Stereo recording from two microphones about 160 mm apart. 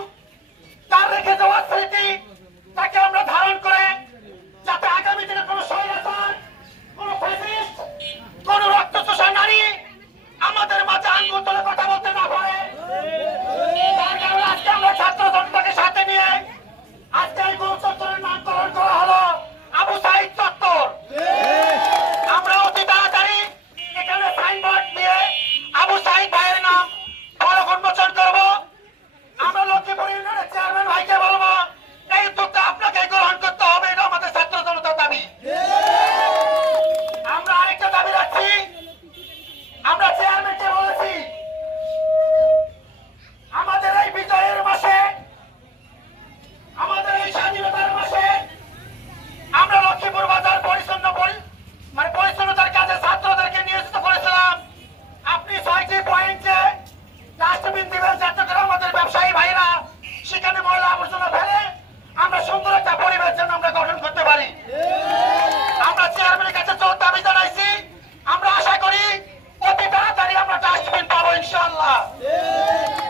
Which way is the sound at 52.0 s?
15° left (ahead or behind).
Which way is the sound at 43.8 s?
15° left (ahead or behind).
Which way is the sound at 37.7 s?
15° left (ahead or behind).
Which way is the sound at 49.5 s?
15° left (ahead or behind).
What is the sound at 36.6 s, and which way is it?
Music, 5° right (ahead or behind).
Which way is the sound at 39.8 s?
15° left (ahead or behind).